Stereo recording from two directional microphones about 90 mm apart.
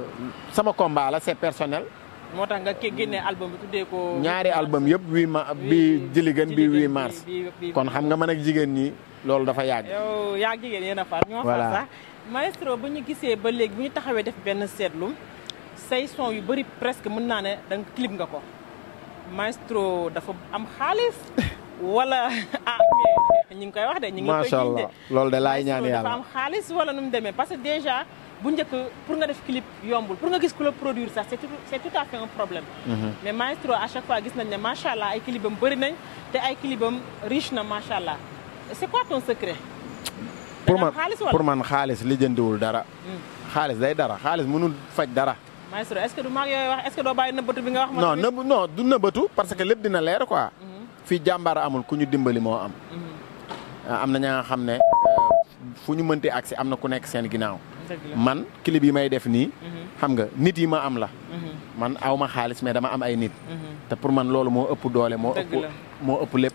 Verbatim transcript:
sama combat la c'est personnel. moo tax nga génne album bi tuddee ko. ñaari album yëpp huit mars bi Jiligen bi huit mars kon xam nga man ak jigéen ñi loolu dafa yàgg. yow yaa jigéen yéen a far ñoo far sax. Maestro bu ñu gisee ba léegi bu ñu taxawee def benn seetlu say son yu bëri presque mën naa ne da nga clip nga ko Maestro dafa am xaalis wala ah mais ñu ngi koy wax de. ñu ngi koy jiñ de loolu de laay ñaan yàlla dafa am xaalis wala nu mu demee parce que déjà. bu njëkk pour nga def clip yombul pour nga gis ku la produire sax c'est tout c'est tout à fait un problème. mais Maestro à chaque fois gis nañ ne macha allah ay clipam bëri nañ te ay clipam riche na macha allah c'est quoi ton secret. pour man pour man xaalis li jëndiwul dara. xaalis day dara xaalis mënul faj dara. Maestro est-ce que du mag yooyu wax est-ce que doo bàyyi nëbbatu bi nga wax. non nëbb non du nëbbatu parce que lépp dina leer quoi. fii jàmbaar amul ku ñu dimbali moo am. am na ña nga xam ne fu ñu mënti agsi am na ku nekk seen ginnaaw. man clip yi may def nii xam nga nit yi ma am la man aw ma xaalis mais dama am ay nit te pour man loolu moo ëpp doole moo ëpp moo ëpp lépp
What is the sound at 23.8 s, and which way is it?
Speech, 20° left (ahead or behind).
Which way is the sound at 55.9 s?
20° left (ahead or behind).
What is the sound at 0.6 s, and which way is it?
Speech, 20° left (ahead or behind).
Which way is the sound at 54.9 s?
25° left (ahead or behind).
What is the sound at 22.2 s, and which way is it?
Telephone dialing, 20° left (ahead or behind).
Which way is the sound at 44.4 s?
20° left (ahead or behind).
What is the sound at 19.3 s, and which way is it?
Speech, 20° left (ahead or behind).